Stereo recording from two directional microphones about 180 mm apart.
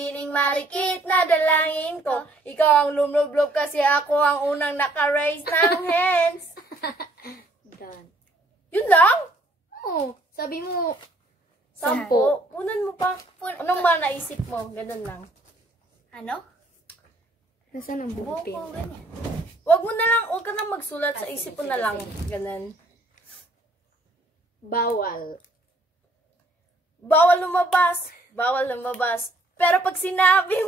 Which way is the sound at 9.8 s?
55° left (ahead or behind).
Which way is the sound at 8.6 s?
10° left (ahead or behind).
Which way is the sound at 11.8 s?
5° left (ahead or behind).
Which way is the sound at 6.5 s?
55° left (ahead or behind).